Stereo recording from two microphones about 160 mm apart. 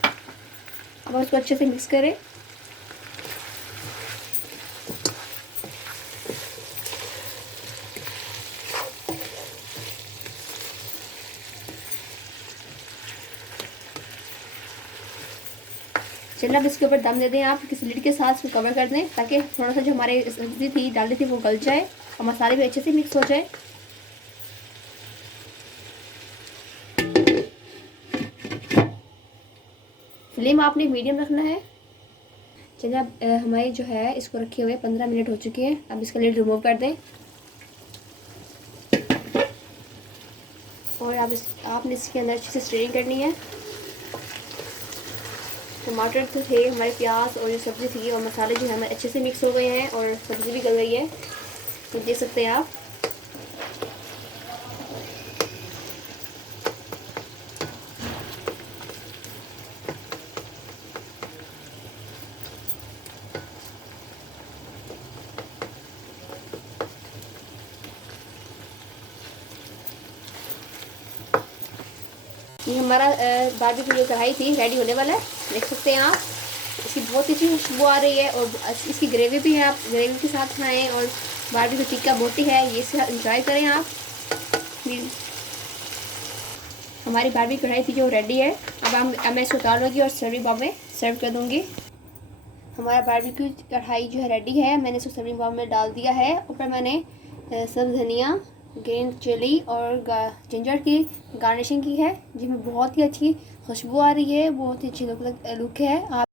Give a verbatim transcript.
अब इसको अच्छे से मिक्स करें। चलिए अब इसके ऊपर दम दे दें आप, किसी लिड के साथ इसको कवर कर दें ताकि थोड़ा सा जो हमारे सब्जी थी डाली थी वो गल जाए और मसाले भी अच्छे से मिक्स हो जाए। फ्लेम आपने मीडियम रखना है। चलिए अब हमारे जो है इसको रखे हुए पंद्रह मिनट हो चुके हैं। अब इसका लिड रिमूव कर दें और आप इस आपने इसके अंदर अच्छे से स्टीरिंग करनी है। टमाटर तो थे हमारे, प्याज और जो सब्ज़ी थी और मसाले जो है हमारे अच्छे से मिक्स हो गए हैं और सब्ज़ी भी गल गई है, तो देख सकते हैं आप। ये हमारा बारबेक्यू जो कढ़ाई थी रेडी होने वाला है, देख सकते हैं आप। इसकी बहुत ही अच्छी खुशबू आ रही है और इसकी ग्रेवी भी है, आप ग्रेवी के साथ खाएं। और बारबेक्यू टिक्का बोटी है, ये से इंजॉय करें आप। हमारी बारबेक्यू कढ़ाई थी जो रेडी है। अब हम अब मैं इसको उतार लूँगी और सर्विंग बाउल में सर्व कर दूँगी। हमारा बारबेक्यू कढ़ाई जो है रेडी है, मैंने इसको सर्विंग बाउल में डाल दिया है। ऊपर मैंने सब धनिया, ग्रीन चिली और जिंजर की गार्निशिंग की है, जिसमें बहुत ही अच्छी खुशबू आ रही है, बहुत ही अच्छी लुक लुक है। आप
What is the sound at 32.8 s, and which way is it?
A woman's voice, 70° left (ahead or behind).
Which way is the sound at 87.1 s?
50° left (ahead or behind).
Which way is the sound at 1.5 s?
60° left (ahead or behind).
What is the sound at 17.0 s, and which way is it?
A woman's voice, 50° left (ahead or behind).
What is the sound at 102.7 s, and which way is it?
A woman's voice, 45° left (ahead or behind).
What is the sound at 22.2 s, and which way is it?
A woman's voice, 55° left (ahead or behind).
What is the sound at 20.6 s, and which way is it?
A woman's voice, 55° left (ahead or behind).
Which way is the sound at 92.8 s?
50° left (ahead or behind).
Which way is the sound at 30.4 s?
60° left (ahead or behind).